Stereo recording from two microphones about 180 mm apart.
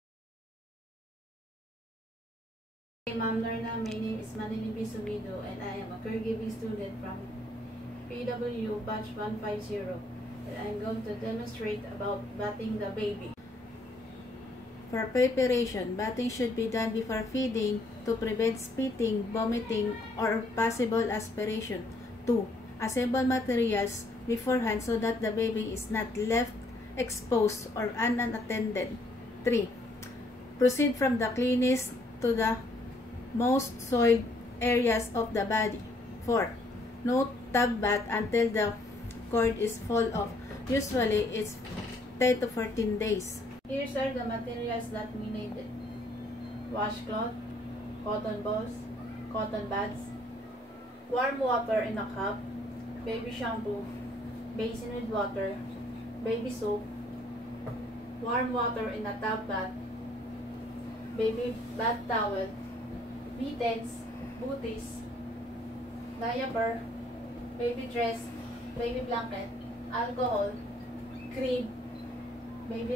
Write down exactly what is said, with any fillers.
Hey Ma'am Lorna, my name is Manilyn B. Sumido and I am a caregiving student from P W batch one fifty, and I'm going to demonstrate about bathing the baby. For preparation, bathing should be done before feeding to prevent spitting, vomiting, or possible aspiration. two. Assemble materials beforehand so that the baby is not left exposed or unattended. three. Proceed from the cleanest to the most soiled areas of the body. four. No tub bath until the cord is full of. Usually, it's ten to fourteen days. Here are the materials that we needed: washcloth, cotton balls, cotton buds, warm water in a cup, baby shampoo, basin with water, baby soap, warm water in a tub bath, baby bath towel, mittens, booties, diaper, baby dress, baby blanket, alcohol, cream, baby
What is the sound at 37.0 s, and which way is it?
Speech, 15° left (ahead or behind).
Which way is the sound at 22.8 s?
15° left (ahead or behind).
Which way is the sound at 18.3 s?
15° left (ahead or behind).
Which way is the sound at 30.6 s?
15° left (ahead or behind).